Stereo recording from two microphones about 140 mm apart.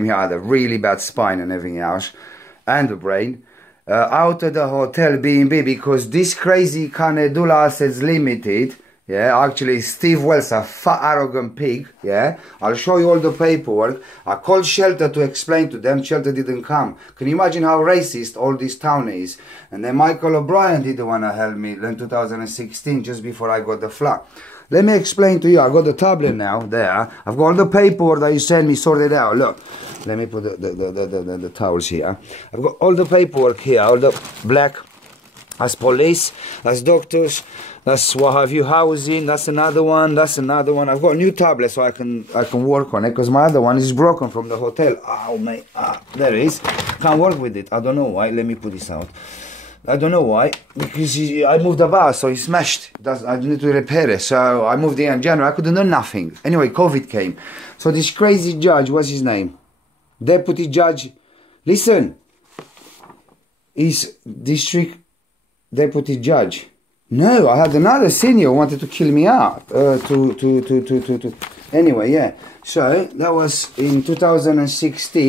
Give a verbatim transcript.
He had a really bad spine and everything else, and the brain. Uh, out of the hotel B and B because this crazy Canedula Assets Limited, yeah, actually Steve Wells, a fat arrogant pig, yeah, I'll show you all the paperwork. I called Shelter to explain to them, Shelter didn't come. Can you imagine how racist all this town is? And then Michael O'Brien didn't want to help me in two thousand sixteen, just before I got the flat. Let me explain to you, I got the tablet now, there, I've got all the paperwork that you sent me sorted out, look. Let me put the, the, the, the, the, the towels here. I've got all the paperwork here, all the black, that's police, that's doctors, that's what have you, housing, that's another one, that's another one. I've got a new tablet so I can I can work on it, because my other one is broken from the hotel. Oh, mate, ah, there it is. Can't work with it, I don't know why, let me put this out. I don't know why, because he, I moved about, so he smashed. That's, I need to repair it, so I moved here in January. I couldn't do nothing. Anyway, COVID came. So this crazy judge, what's his name? Deputy Judge, listen, he's District Deputy Judge. No, I had another senior who wanted to kill me out. Uh, to, to, to, to, to, to. Anyway, yeah. So that was in two thousand sixteen.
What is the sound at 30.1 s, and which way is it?
Speech, 40° left (ahead or behind).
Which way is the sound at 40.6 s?
60° left (ahead or behind).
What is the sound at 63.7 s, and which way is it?
Speech, 45° left (ahead or behind).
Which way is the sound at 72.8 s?
45° left (ahead or behind).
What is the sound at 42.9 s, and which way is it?
Speech, 35° left (ahead or behind).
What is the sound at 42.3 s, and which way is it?
Speech, 40° left (ahead or behind).